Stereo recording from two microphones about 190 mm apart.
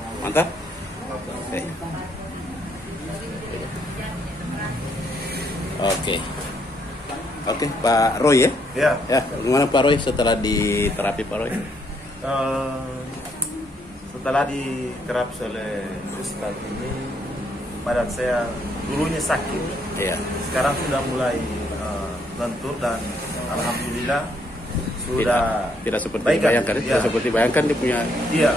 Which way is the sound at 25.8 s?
5° left (ahead or behind).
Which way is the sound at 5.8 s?
25° left (ahead or behind).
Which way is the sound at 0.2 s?
10° left (ahead or behind).